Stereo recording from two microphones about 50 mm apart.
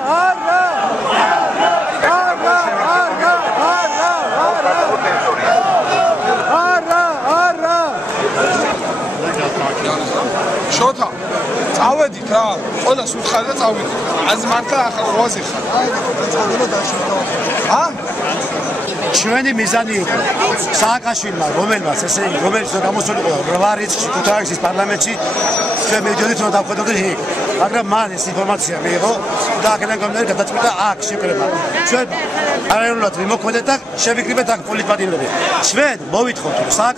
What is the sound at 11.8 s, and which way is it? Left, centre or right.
Speech, centre.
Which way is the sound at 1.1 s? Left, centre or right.
Right.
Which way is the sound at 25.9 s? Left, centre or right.
Centre.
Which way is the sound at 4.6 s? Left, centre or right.
Right.